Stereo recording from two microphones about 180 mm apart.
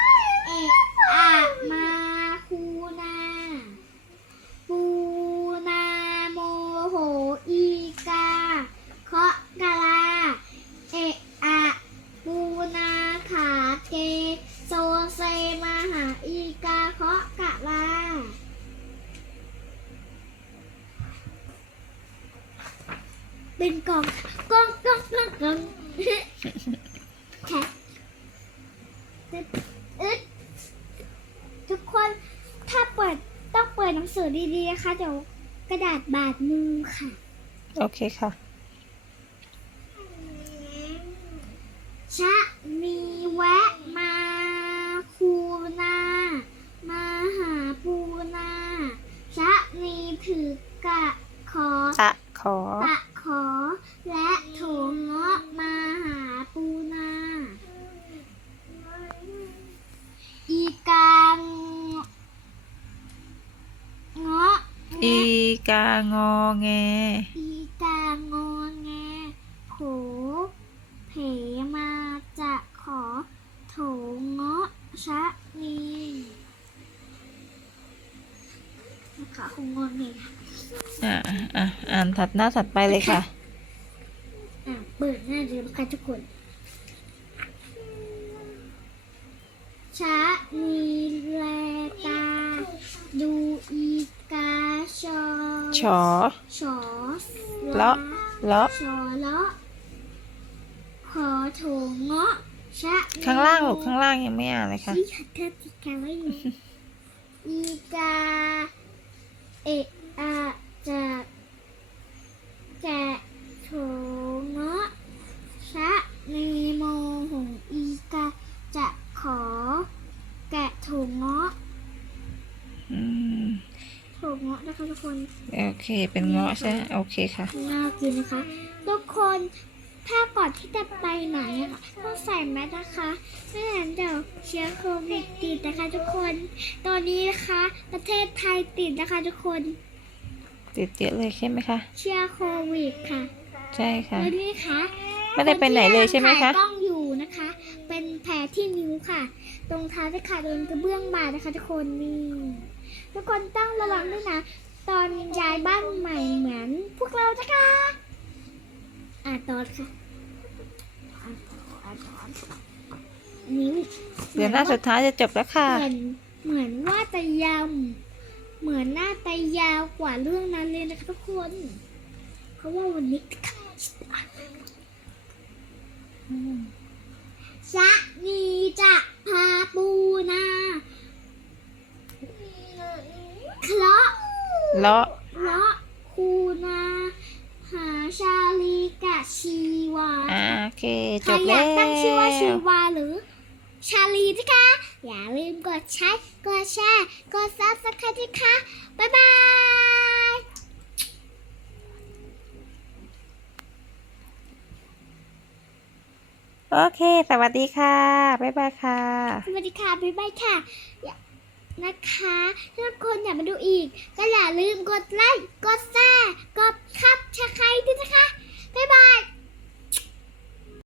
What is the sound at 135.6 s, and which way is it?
A woman's voice, 35° right (ahead or behind).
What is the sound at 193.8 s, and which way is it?
A child's voice, 30° right (ahead or behind).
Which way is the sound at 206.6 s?
15° right (ahead or behind).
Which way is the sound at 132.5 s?
30° right (ahead or behind).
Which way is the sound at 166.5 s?
30° right (ahead or behind).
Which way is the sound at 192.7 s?
25° right (ahead or behind).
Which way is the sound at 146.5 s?
35° right (ahead or behind).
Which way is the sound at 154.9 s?
35° right (ahead or behind).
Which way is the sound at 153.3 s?
35° right (ahead or behind).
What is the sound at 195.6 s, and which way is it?
Child singing, 30° right (ahead or behind).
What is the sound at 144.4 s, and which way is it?
A woman's voice, 30° right (ahead or behind).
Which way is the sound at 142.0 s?
35° right (ahead or behind).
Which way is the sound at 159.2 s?
30° right (ahead or behind).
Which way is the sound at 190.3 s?
5° right (ahead or behind).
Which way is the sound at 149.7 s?
35° right (ahead or behind).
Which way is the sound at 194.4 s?
25° right (ahead or behind).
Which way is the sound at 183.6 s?
35° right (ahead or behind).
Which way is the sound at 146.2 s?
30° right (ahead or behind).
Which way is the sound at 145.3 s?
5° right (ahead or behind).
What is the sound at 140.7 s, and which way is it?
Speech, 5° right (ahead or behind).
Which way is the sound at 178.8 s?
25° right (ahead or behind).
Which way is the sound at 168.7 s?
35° right (ahead or behind).